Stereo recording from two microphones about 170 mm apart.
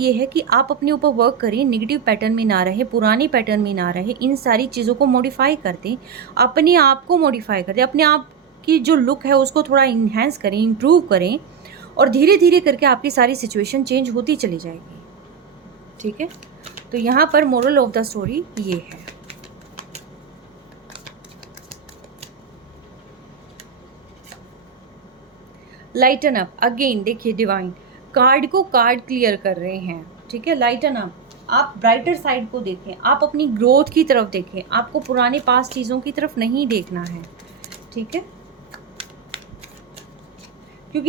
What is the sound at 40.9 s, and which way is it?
A woman's voice, 70° right (ahead or behind).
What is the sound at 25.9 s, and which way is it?
A woman's voice, 60° right (ahead or behind).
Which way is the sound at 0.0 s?
70° right (ahead or behind).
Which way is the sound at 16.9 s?
60° right (ahead or behind).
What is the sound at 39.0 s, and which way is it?
Typing, 35° right (ahead or behind).